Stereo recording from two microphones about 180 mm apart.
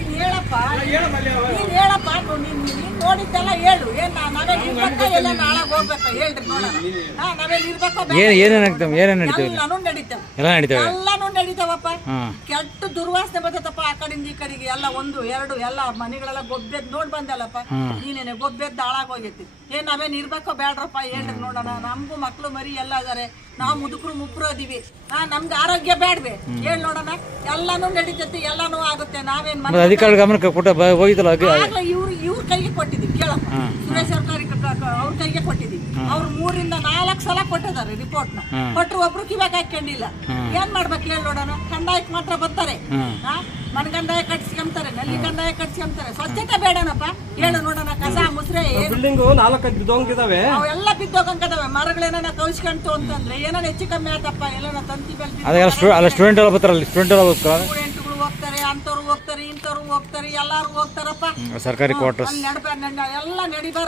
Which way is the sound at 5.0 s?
Centre (ahead or behind).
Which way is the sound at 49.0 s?
50° right (ahead or behind).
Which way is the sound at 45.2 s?
Centre (ahead or behind).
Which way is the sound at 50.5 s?
5° left (ahead or behind).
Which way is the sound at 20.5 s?
5° left (ahead or behind).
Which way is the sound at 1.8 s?
5° left (ahead or behind).